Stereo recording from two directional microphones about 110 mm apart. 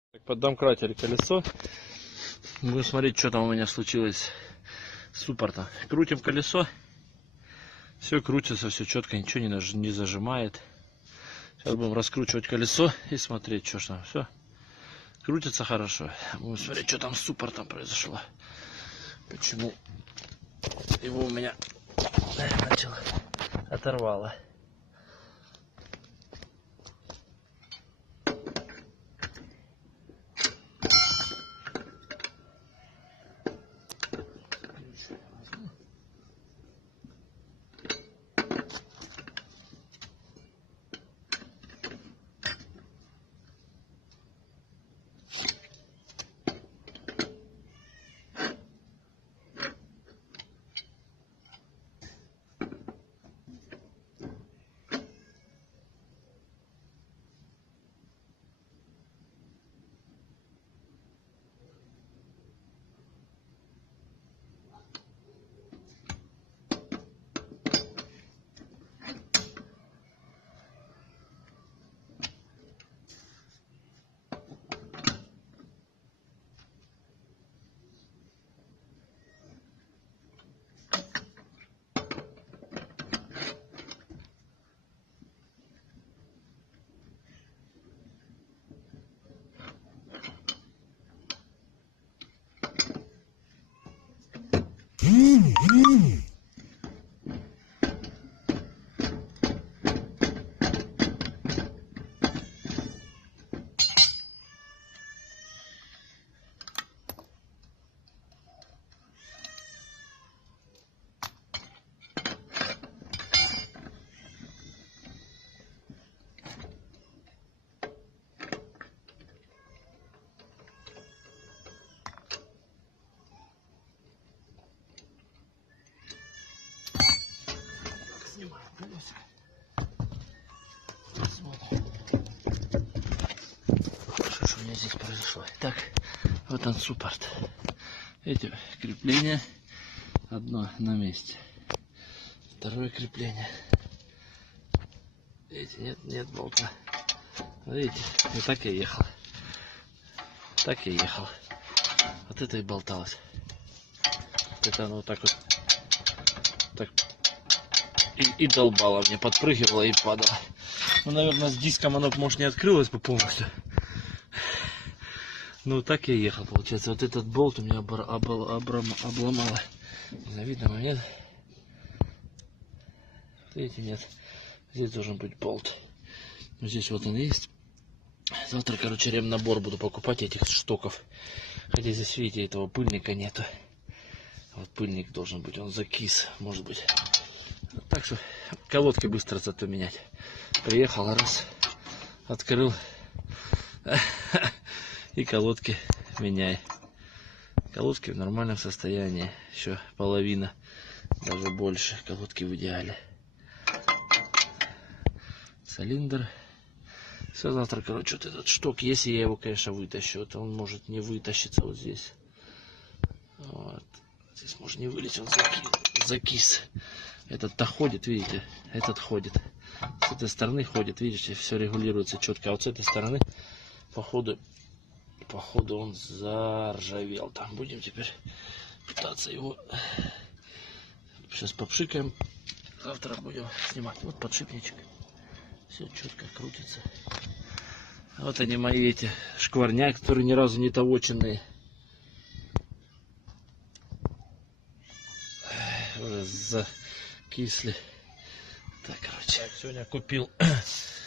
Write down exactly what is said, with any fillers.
Поддомкратерь колесо. Будем смотреть, что там у меня случилось с суппортом. Крутим колесо. Все крутится, все четко, ничего не, наж... не зажимает. Сейчас будем раскручивать колесо и смотреть, что там. Все крутится хорошо. Будем смотреть, что там с суппортом произошло. Почему его у меня начало оторвало. Что же у меня здесь произошло? Так, вот он суппорт. Эти крепления, одно на месте, второе крепление. Видите, нет, нет болта. Видите, и так я ехал. Так я ехал. Вот это и болталось. Это оно вот так вот так и, и долбало мне, подпрыгивало и падало. Ну, наверное, с диском оно, может, не открылось бы полностью. Ну, так я ехал, получается. Вот этот болт у меня обр обр обр обломало. Не знаю, видно момент. Видите, нет. Здесь должен быть болт. Здесь вот он есть. Завтра, короче, ремнабор буду покупать этих штоков. Хотя здесь, видите, этого пыльника нету. Вот пыльник должен быть. Он закис, может быть. Так что колодки быстро зато менять. Приехал, раз, открыл. И колодки меняй. Колодки в нормальном состоянии. Еще половина, даже больше. Колодки в идеале. Цилиндр. Все, завтра, короче, вот этот шток, если я его, конечно, вытащу, то он может не вытащиться вот здесь. Вот. Здесь может не вылезть, он закис. закис. Этот-то ходит, видите, этот ходит. С этой стороны ходит, видите, все регулируется четко. А вот с этой стороны, походу, походу он заржавел. Там будем теперь пытаться его... Сейчас попшикаем. Завтра будем снимать. Вот подшипничек. Все четко крутится. Вот они мои эти шкварня, которые ни разу не тавоченные. Уже закисли. Так, короче. Так, сегодня купил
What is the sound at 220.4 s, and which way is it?
Speech, 35° right (ahead or behind).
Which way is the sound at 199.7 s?
Centre (ahead or behind).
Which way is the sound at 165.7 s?
10° right (ahead or behind).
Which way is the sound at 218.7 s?
30° right (ahead or behind).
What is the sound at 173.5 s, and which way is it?
Speech, 75° right (ahead or behind).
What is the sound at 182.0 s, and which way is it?
Speech, 90° right.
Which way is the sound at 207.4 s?
20° right (ahead or behind).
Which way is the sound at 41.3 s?
20° right (ahead or behind).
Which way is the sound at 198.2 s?
Centre (ahead or behind).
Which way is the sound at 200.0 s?
10° right (ahead or behind).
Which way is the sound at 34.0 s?
15° right (ahead or behind).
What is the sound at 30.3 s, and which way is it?
Clang, 25° right (ahead or behind).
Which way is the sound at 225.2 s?
40° right (ahead or behind).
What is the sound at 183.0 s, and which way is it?
Speech, 75° right (ahead or behind).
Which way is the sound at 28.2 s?
20° right (ahead or behind).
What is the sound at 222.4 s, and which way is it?
Speech, 55° right (ahead or behind).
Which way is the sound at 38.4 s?
15° right (ahead or behind).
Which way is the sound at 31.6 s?
20° right (ahead or behind).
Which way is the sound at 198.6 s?
15° right (ahead or behind).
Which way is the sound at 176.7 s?
55° right (ahead or behind).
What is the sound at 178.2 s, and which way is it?
Speech, 50° right (ahead or behind).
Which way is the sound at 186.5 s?
75° right (ahead or behind).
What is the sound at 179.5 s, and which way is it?
Speech, 45° right (ahead or behind).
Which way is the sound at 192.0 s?
30° right (ahead or behind).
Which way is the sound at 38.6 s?
40° right (ahead or behind).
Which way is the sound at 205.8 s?
15° right (ahead or behind).